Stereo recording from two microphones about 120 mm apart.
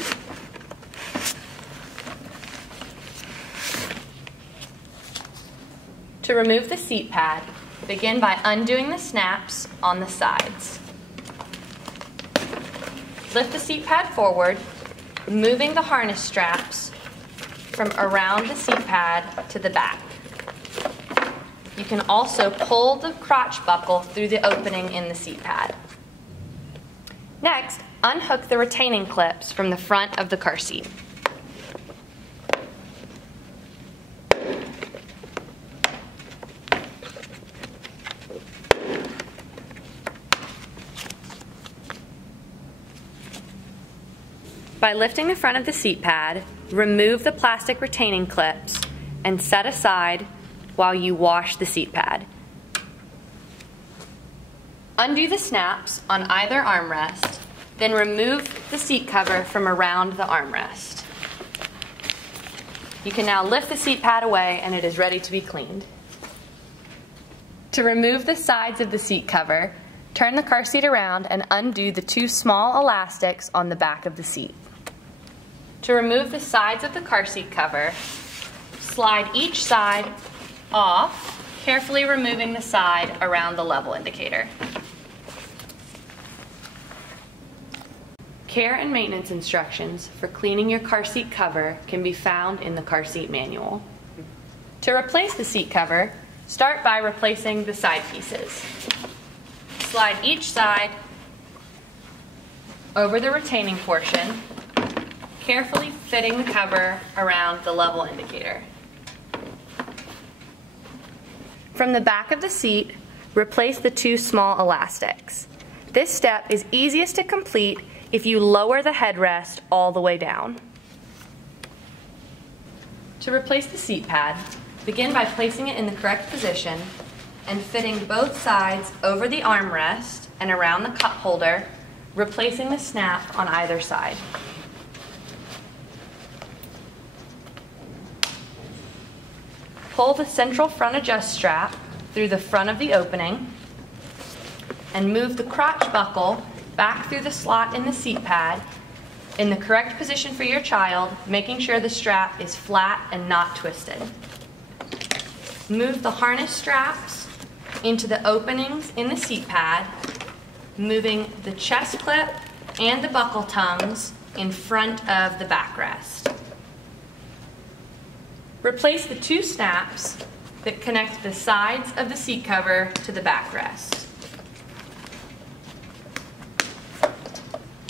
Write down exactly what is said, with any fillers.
To remove the seat pad, begin by undoing the snaps on the sides. Lift the seat pad forward, moving the harness straps from around the seat pad to the back. You can also pull the crotch buckle through the opening in the seat pad. Next, unhook the retaining clips from the front of the car seat. By lifting the front of the seat pad, remove the plastic retaining clips and set aside while you wash the seat pad. Undo the snaps on either armrest, then remove the seat cover from around the armrest. You can now lift the seat pad away and it is ready to be cleaned. To remove the sides of the seat cover, turn the car seat around and undo the two small elastics on the back of the seat. To remove the sides of the car seat cover, slide each side off, carefully removing the side around the level indicator. Care and maintenance instructions for cleaning your car seat cover can be found in the car seat manual. To replace the seat cover, start by replacing the side pieces. Slide each side over the retaining portion, carefully fitting the cover around the level indicator. From the back of the seat, replace the two small elastics. This step is easiest to complete if you lower the headrest all the way down. To replace the seat pad, begin by placing it in the correct position and fitting both sides over the armrest and around the cup holder, replacing the snap on either side. Pull the central front adjust strap through the front of the opening and move the crotch buckle back through the slot in the seat pad in the correct position for your child, making sure the strap is flat and not twisted. Move the harness straps into the openings in the seat pad, moving the chest clip and the buckle tongues in front of the backrest. Replace the two snaps that connect the sides of the seat cover to the backrest.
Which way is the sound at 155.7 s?
5° right (ahead or behind).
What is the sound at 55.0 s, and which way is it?
A woman's voice, 15° left (ahead or behind).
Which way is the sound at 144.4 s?
5° right (ahead or behind).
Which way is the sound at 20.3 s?
Centre (ahead or behind).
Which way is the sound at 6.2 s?
15° left (ahead or behind).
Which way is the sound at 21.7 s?
5° left (ahead or behind).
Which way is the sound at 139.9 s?
5° right (ahead or behind).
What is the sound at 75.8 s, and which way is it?
A woman's voice, 15° left (ahead or behind).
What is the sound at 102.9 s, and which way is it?
Speech, 10° right (ahead or behind).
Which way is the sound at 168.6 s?
20° right (ahead or behind).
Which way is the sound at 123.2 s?
35° left (ahead or behind).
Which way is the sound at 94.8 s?
25° left (ahead or behind).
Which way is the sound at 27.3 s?
20° left (ahead or behind).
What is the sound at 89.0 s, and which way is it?
A woman's voice, 40° right (ahead or behind).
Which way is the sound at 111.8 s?
25° right (ahead or behind).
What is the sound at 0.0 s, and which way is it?
Zipper, 5° left (ahead or behind).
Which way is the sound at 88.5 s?
40° right (ahead or behind).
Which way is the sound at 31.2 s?
Centre (ahead or behind).